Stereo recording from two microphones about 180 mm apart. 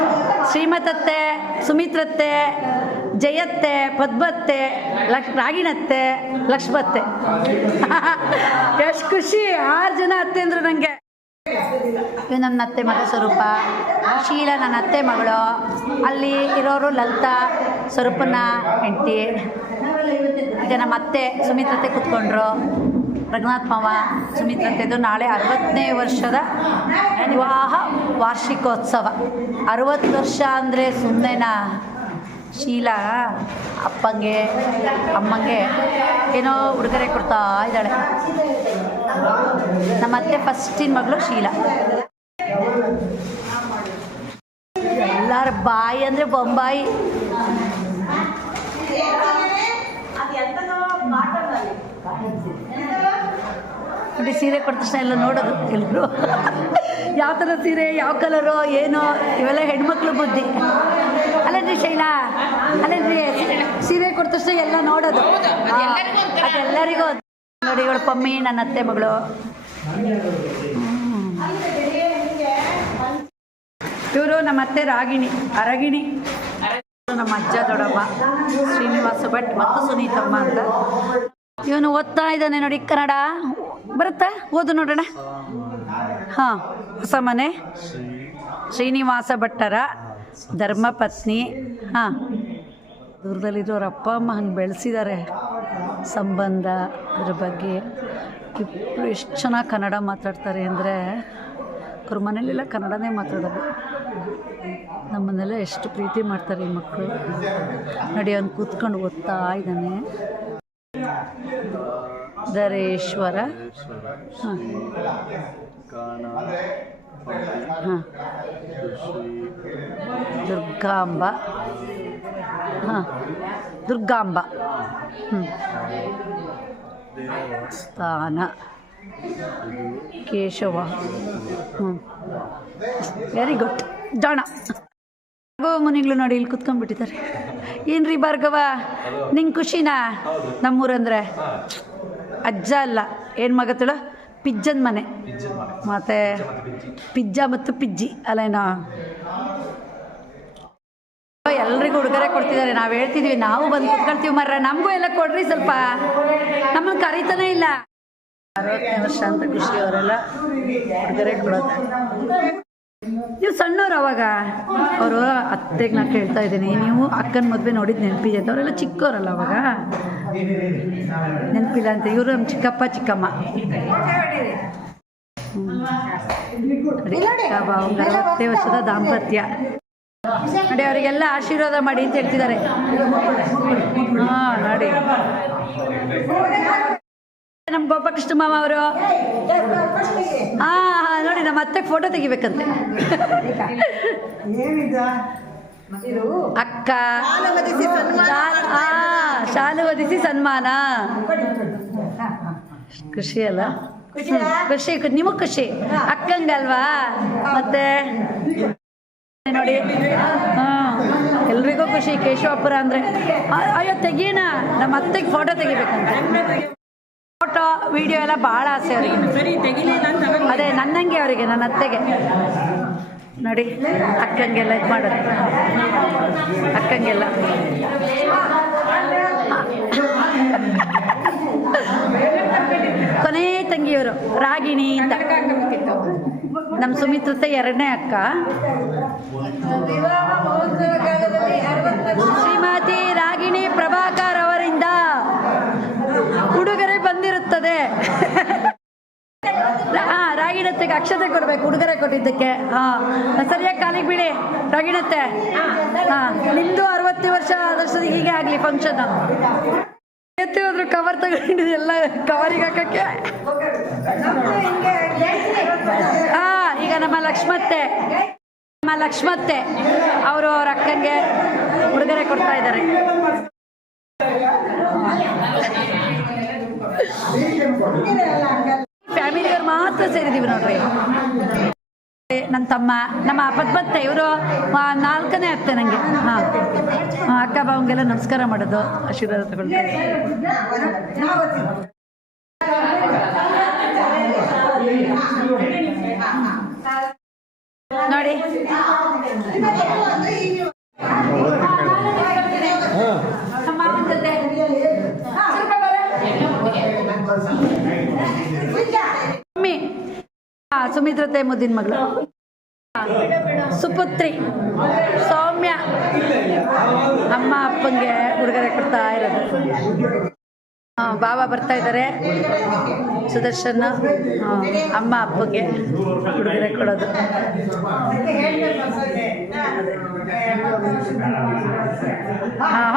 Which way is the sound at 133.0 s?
5° left (ahead or behind).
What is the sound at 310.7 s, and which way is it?
A woman's voice, 5° left (ahead or behind).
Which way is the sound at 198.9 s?
5° left (ahead or behind).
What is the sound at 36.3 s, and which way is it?
A woman's voice, centre (ahead or behind).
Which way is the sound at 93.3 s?
Centre (ahead or behind).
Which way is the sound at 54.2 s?
5° right (ahead or behind).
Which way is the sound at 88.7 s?
Centre (ahead or behind).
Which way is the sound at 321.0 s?
Centre (ahead or behind).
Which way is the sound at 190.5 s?
5° left (ahead or behind).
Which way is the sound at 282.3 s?
Centre (ahead or behind).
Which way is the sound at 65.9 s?
45° left (ahead or behind).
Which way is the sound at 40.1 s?
Centre (ahead or behind).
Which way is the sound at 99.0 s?
Centre (ahead or behind).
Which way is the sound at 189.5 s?
30° left (ahead or behind).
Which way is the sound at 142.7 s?
5° left (ahead or behind).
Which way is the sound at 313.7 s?
5° left (ahead or behind).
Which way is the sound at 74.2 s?
5° left (ahead or behind).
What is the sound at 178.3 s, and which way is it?
A woman's voice, 5° left (ahead or behind).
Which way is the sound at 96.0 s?
Centre (ahead or behind).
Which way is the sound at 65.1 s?
55° left (ahead or behind).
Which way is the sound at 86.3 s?
Centre (ahead or behind).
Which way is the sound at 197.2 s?
40° left (ahead or behind).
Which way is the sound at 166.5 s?
5° left (ahead or behind).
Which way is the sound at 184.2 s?
Centre (ahead or behind).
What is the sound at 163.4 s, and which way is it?
A woman's voice, 10° left (ahead or behind).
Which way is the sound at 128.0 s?
5° left (ahead or behind).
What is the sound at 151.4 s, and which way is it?
Speech, centre (ahead or behind).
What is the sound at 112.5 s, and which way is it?
Speech, 5° left (ahead or behind).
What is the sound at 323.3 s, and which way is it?
A woman's voice, centre (ahead or behind).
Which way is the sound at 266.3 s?
Centre (ahead or behind).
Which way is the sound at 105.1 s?
Centre (ahead or behind).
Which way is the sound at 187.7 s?
Centre (ahead or behind).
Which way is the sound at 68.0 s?
5° right (ahead or behind).